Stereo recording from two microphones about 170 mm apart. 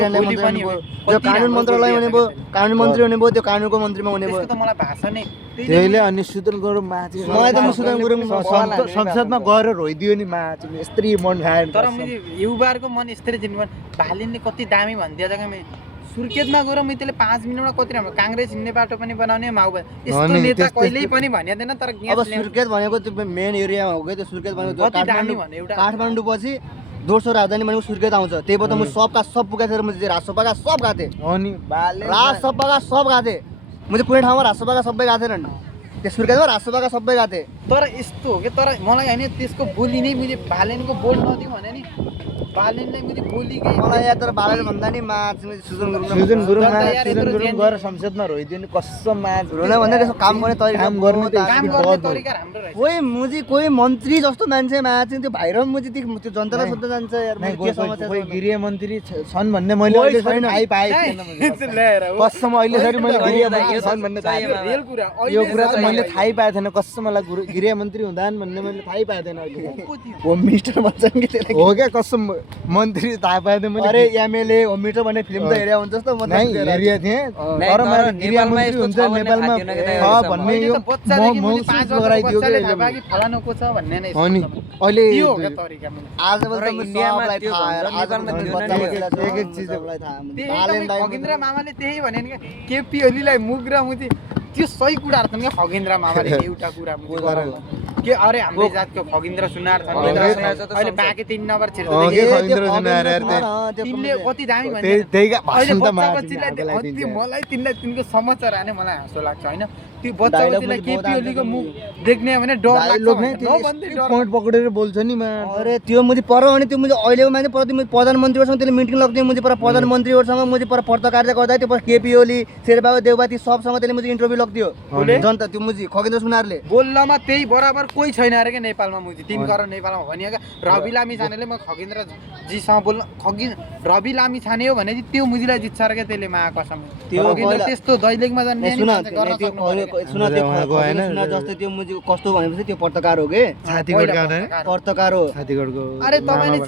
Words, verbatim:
कानुन मन्त्रालय हुने भयो, कानुन मन्त्री हुने भयो, त्यो कानुनको मन्त्रीमा हुने भयो। त्यसको त मलाई भाषा नै त्यसले अनि सुदन गुरुङ माथि मलाई त सुदन गुरुङ संसदमा गएर रोइदियो नि माथि यस्तै मन खायो। तर मैले युबारको मन यस्तै जिन्नु भालिनले कति दामी भन्दिया जग्गामा सुर्खेतमा गएर मैले त्यसले पाँच मिनटमा कति राम्रो काङ्ग्रेस हिँड्ने बाटो पनि बनाउने माओवादी यस्तो नेता कहिल्यै पनि भनिदैन। तर अब सुर्खेत भनेको त्यो मेन एरिया हो के त्यो सुर्खेत भनेको काठमाडौँ भने एउटा काठमाडौँ पछि दोस्रो राजधानी भनेको सुर्खेत आउँछ। त्यही भएर म सबका सब पुगेको थिएँ, मैले राजसभाका सब गएको थिएँ, अनि राजसभाका सब गएको थिएँ, मैले कुनै ठाउँमा राजसभाका सबै गएको थिएन, त्यो सुर्खेतमा राजसभाका सबै गएको थिएँ। तर यस्तो हो कि तर मलाई होइन त्यसको बोली नै मैले भालेनको बोल नदिउँ भने नि बालेनलाई मैले बोलीकै मलाई याद तर बालेन भन्दा नि माछ सुजन गुरुङ सुजन गुरुङ सुजन गुरुङ गएर संसदमा रोइदियो नि कसम माछ रोना भन्दा त्यसो काम गर्ने तरिका काम गर्ने तरिका राम्रो रहेछ। कोही मुजी कोही मन्त्री जस्तो मान्छे माछ त्यो भाइरम मुजी त्यो जनतालाई सोध्न जान्छ यार मैले के समस्या कोही गृह मन्त्री छन् भन्ने मैले अहिले छैन आइ पाए छैन कसम अहिले सरी मैले गृह मन्त्री छन् भन्ने थाहा रियल कुरा यो कुरा त मैले थाहै पाए थिएन कसम मलाई गृह मन्त्री हुँदान भन्ने मैले थाहै पाए थिएन अहिले होम मिनिस्टर भन्छन् के त्यसलाई हो क्या कसम मन्त्री थाहा पाए थिएँ मैले अरे एमएलए होम मिनिस्टर भन्ने फिल्म त हेरेको हुन्छ जस्तो म त हेरेको थिएँ तर मैले गृह मन्त्री हुन्छ नेपालमा छ भन्ने यो महसुस गराइदियो के बाकी फलानुको छ भन्ने नै हो नि अहिले यो हो क्या तरिका आजभोलि त इन्डियामा त्यो एक एक चीजलाई थाहा खगेन्द्र मामाले त्यही भने नि केपी ओलीलाई मुख र मुती त्यो सही कुराहरु छन् के खगेन्द्र मामाले एउटा कुरा के अरे हाम्रो जातको खगेन्द्र सुनार छन् अहिले बाँकी तीन नम्बर छिर्दै खगेन्द्र सुनार यार तिनले कति दामी भन्छ त्यहीका भाषण त माथि मलाई तिनलाई तिनको समाचार आने मलाई हाँसो लाग्छ हैन त्यो बच्चा बच्चीलाई केपी ओलीको मुख देख्ने भने डर लाग्छ नभन्दै डर पॉइन्ट पकडेर बोल्छ नि म अरे त्यो मुजी पर अनि त्यो मुजी अहिलेको मान्छे प्रति प्रधानमन्त्रीहरुसँग त्यसले मिटिङ लाग्ने मुजी पर प्रधानमन्त्रीहरुसँग मुजी पर पत्रकारिता गर्दा त्यो केपी ओली शेरबहादुर देवबाती सबसँग त्यसले मुजी इन्टरभ्यु लाग्दियो जनता त्यो मुजी खगेन्द्र सुनारले बोल्नमा त्यही बराबर कोही छैन अरे के नेपालमा मुजी तीन करोड नेपालमा भनिएका रवि लामी छानेले म खगेन्द्र जीसँग बोल्न खगी रवि लामी छाने हो भने त्यो मुजीलाई जित्छ अरे के त्यसले महाकसम त्यो त्यस्तो दैलेखमा जान्ने गर्न सक्नु सुना त्यो सुना जस्तै त्यो मुजी कस्तो भनेपछि त्यो पत्रकार हो के छातीगढको पत्रकार हो छातीगढको अरे तपाईले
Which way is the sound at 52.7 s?
15° right (ahead or behind).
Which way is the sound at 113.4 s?
65° right (ahead or behind).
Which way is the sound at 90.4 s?
35° right (ahead or behind).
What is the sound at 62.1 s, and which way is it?
Speech, 10° right (ahead or behind).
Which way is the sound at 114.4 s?
25° right (ahead or behind).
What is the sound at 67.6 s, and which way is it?
Speech, 30° right (ahead or behind).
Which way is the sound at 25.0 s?
40° right (ahead or behind).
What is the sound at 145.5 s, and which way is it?
Speech, 55° right (ahead or behind).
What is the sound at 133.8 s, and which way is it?
Speech, 40° right (ahead or behind).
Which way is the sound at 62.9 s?
35° right (ahead or behind).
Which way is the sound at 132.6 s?
35° right (ahead or behind).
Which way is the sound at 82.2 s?
60° right (ahead or behind).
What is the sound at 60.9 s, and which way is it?
Speech, 40° right (ahead or behind).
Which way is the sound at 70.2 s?
30° right (ahead or behind).